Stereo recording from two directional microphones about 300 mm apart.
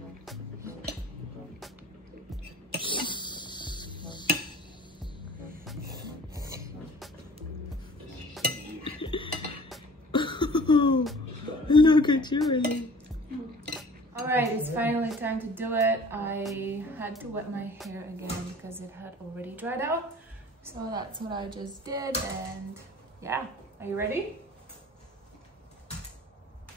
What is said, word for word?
Look at you, Ellie. All right, it's finally time to do it. I had to wet my hair again because it had already dried out. So that's what I just did, and yeah, are you ready?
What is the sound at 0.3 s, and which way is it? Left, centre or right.
Music, centre.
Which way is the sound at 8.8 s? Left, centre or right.
Centre.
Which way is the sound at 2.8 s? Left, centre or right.
Centre.